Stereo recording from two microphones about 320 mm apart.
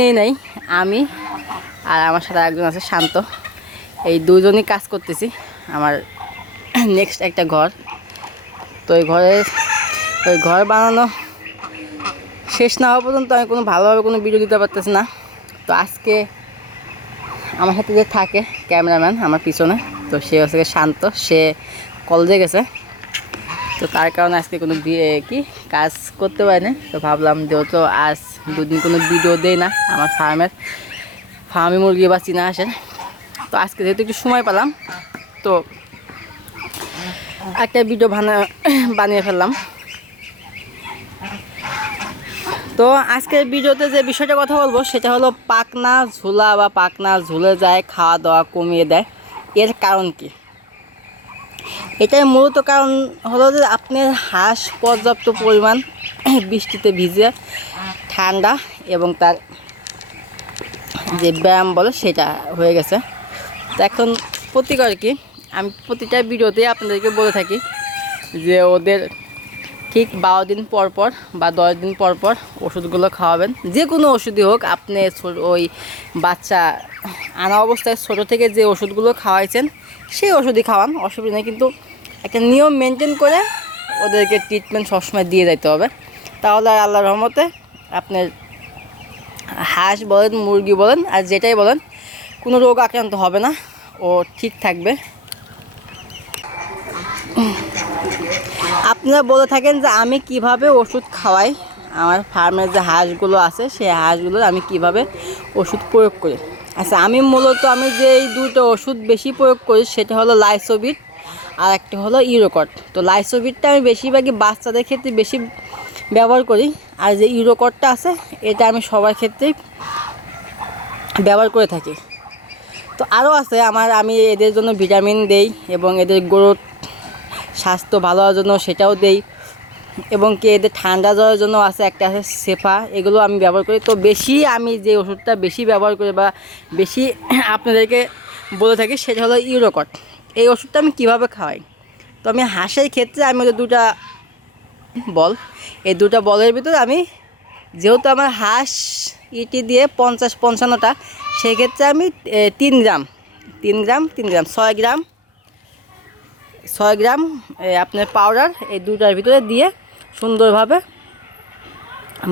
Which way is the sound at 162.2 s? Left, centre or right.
Centre.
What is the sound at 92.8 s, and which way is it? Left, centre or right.
Speech, centre.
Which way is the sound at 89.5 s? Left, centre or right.
Centre.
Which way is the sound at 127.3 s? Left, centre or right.
Centre.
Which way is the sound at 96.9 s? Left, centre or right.
Centre.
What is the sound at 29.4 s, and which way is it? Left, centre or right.
Speech, centre.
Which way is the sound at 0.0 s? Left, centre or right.
Centre.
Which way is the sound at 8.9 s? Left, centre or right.
Centre.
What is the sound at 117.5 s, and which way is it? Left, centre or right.
Speech, centre.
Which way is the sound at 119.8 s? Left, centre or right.
Centre.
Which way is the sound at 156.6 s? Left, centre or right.
Centre.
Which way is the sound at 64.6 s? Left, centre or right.
Centre.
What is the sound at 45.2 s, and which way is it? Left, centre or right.
Speech, right.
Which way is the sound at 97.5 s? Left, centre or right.
Centre.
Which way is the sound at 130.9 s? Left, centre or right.
Centre.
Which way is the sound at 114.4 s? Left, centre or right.
Centre.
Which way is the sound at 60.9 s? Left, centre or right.
Centre.